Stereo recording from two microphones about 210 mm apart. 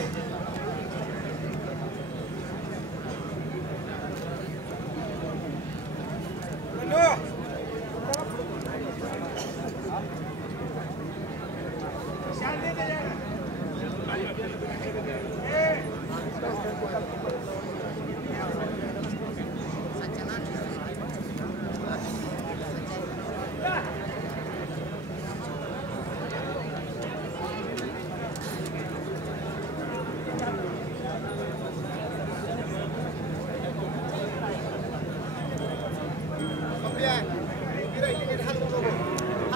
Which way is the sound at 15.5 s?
15° left (ahead or behind).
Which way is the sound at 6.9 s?
10° left (ahead or behind).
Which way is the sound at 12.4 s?
15° left (ahead or behind).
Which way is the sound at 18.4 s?
15° left (ahead or behind).